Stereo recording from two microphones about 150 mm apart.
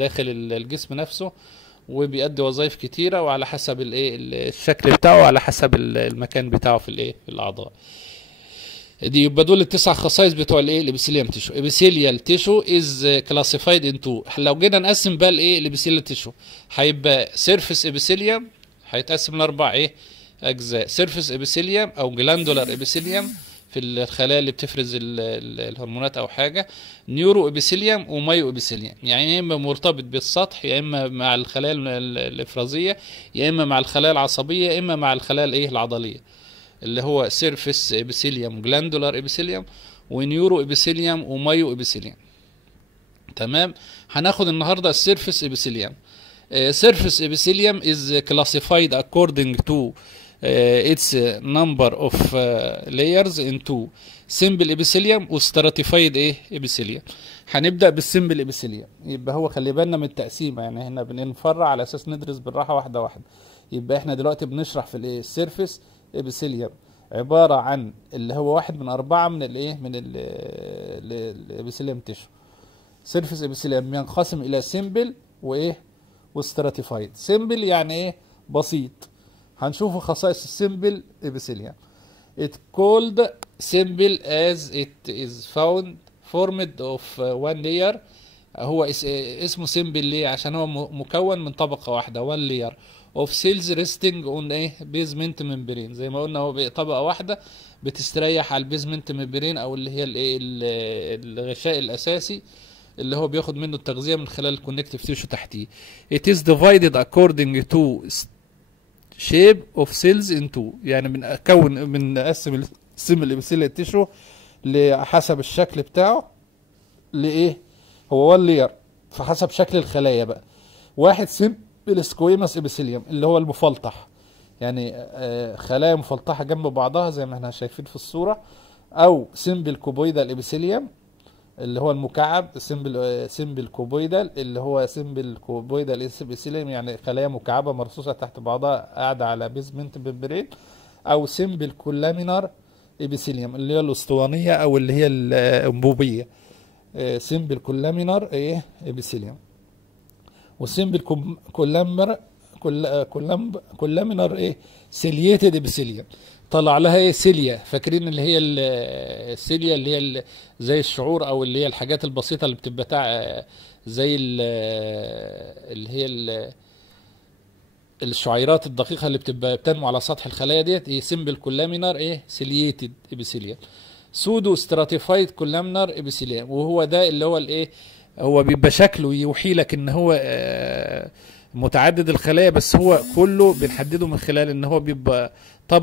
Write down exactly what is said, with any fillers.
داخل الجسم نفسه، وبيؤدي وظائف كتيره وعلى حسب الايه الشكل بتاعه وعلى حسب المكان بتاعه في الايه في الاعضاء دي. يبقى دول التسع خصائص بتوع الايه الابيثيليوم تيشو. ابيثيليال تيشو از كلاسيفايد انتو، لو جينا نقسم بقى الايه الابيثيليال تيشو هيبقى سيرفيس ابيثيليوم هيتقسم لاربع ايه اجزاء. سيرفيس ابيثيليوم او جلاندولار ابيثيليوم في الخلايا اللي بتفرز الهرمونات او حاجه، نيورو ابيثيليوم ومايو ابيثيليوم، يعني يا اما مرتبط بالسطح يا اما مع الخلايا الافرازيه يا اما مع الخلايا العصبيه يا اما مع الخلايا الايه العضليه، اللي هو سيرفيس ابيثيليوم جلاندولار ابيثيليوم ونيورو ابيثيليوم ومايو ابيثيليوم. تمام. هناخد النهارده السيرفيس ابيثيليوم. سيرفيس ابيثيليوم از كلاسيفايد according to Uh, its uh, number of uh, layers into simple epithelium و stratified ايه epithelium. هنبدأ بالسمبل epithelium. يبقى هو خلي بالنا من التقسيمة، يعني احنا بنفرع على اساس ندرس بالراحة واحدة واحدة. يبقى احنا دلوقتي بنشرح في الايه السيرفيس epithelium عبارة عن اللي هو واحد من أربعة من الايه من الابيثيليوم تيشو. سيرفيس epithelium ينقسم إلى سمبل وايه وستراتيفايد. سمبل يعني ايه بسيط. هنشوف خصائص السمبل ابيثيليوم. It called simple as it is found formed of one layer. هو اسمه سمبل ليه؟ عشان هو مكون من طبقة واحدة one layer of cells resting on ايه basement membrane. زي ما قلنا هو طبقة واحدة بتستريح على البيزمنت ممبرين او اللي هي الايه الغشاء الاساسي اللي هو بياخد منه التغذية من خلال الكونكتيف تيشو تحتيه. It is divided according to shape of cells into، يعني بنكون بنقسم السمبل ابيثيليال تيشو لحسب الشكل بتاعه لايه هو وان لير فحسب شكل الخلايا بقى. واحد سمبل سكويمس ابيثيليوم اللي هو المفلطح، يعني خلايا مفلطحه جنب بعضها زي ما احنا شايفين في الصوره، او سمبل كوبويدال ابيثيليوم اللي هو المكعب، سمبل سمبل كوبويدال اللي هو سمبل كوبويدال ابيثيليوم يعني خلايا مكعبه مرصوصه تحت بعضها قاعده على بيزمنت ممبرين، او سمبل كولامينار ابيثيليوم اللي هي الاسطوانيه او اللي هي الانبوبيه، سمبل كولامينار ايه ابيثيليوم، وسمبل كولامر كولام كولامينار ايه سيلييتد ابيثيليوم طلع لها ايه سيليا. فاكرين اللي هي السيليا اللي هي زي الشعور او اللي هي الحاجات البسيطه اللي بتبقى بتاع زي اللي هي الشعيرات الدقيقه اللي بتبقى بتنمو على سطح الخلايا ديت، هي سمبل كولامينار ايه سيلييتد ابيثيليوم. سودو ستراتيفايد كولامينار ابيثيليوم، وهو ده اللي هو الايه هو بيبقى شكله يوحي لك ان هو متعدد الخلايا، بس هو كله بنحدده من خلال ان هو بيبقى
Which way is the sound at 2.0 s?
35° left (ahead or behind).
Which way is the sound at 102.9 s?
30° left (ahead or behind).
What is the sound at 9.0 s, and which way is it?
Speech, 50° left (ahead or behind).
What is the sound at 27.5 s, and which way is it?
A man's voice, 45° left (ahead or behind).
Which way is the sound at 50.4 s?
60° left (ahead or behind).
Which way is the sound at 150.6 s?
40° left (ahead or behind).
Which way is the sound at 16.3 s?
35° left (ahead or behind).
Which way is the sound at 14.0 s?
35° left (ahead or behind).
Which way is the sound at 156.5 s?
40° left (ahead or behind).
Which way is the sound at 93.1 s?
50° left (ahead or behind).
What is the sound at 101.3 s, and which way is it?
Speech, 55° left (ahead or behind).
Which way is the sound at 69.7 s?
35° left (ahead or behind).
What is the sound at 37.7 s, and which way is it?
A man's voice, 45° left (ahead or behind).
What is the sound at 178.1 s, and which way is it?
Speech, 60° left (ahead or behind).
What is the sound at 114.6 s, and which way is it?
Speech, 45° left (ahead or behind).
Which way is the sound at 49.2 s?
75° left (ahead or behind).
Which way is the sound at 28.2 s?
30° left (ahead or behind).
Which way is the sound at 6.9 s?
50° left (ahead or behind).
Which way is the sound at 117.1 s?
40° left (ahead or behind).